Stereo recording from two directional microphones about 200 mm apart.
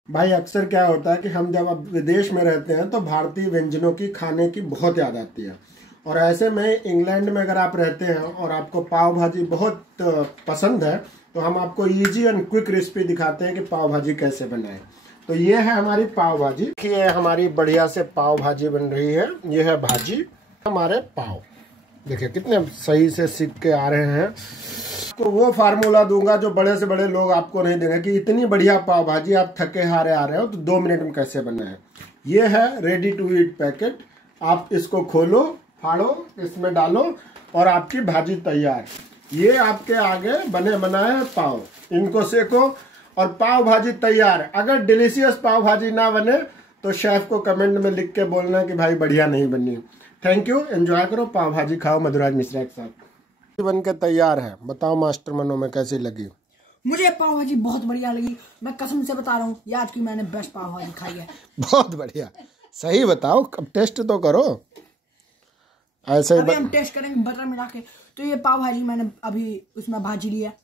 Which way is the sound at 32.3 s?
15° left (ahead or behind).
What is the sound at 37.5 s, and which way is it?
A man's voice, 10° left (ahead or behind).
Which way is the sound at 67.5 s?
15° left (ahead or behind).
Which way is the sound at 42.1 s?
10° left (ahead or behind).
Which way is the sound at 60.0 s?
10° left (ahead or behind).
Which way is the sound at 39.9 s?
10° left (ahead or behind).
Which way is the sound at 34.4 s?
20° left (ahead or behind).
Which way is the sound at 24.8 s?
Centre (ahead or behind).